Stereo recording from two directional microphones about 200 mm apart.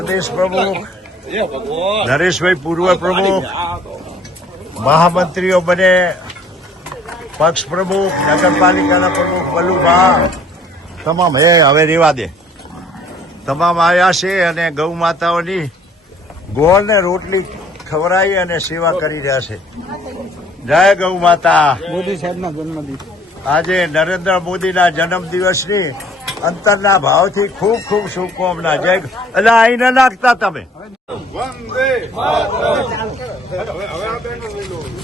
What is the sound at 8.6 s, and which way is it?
Speech, 15° left (ahead or behind).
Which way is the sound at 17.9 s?
15° left (ahead or behind).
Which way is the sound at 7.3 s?
Centre (ahead or behind).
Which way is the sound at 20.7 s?
Centre (ahead or behind).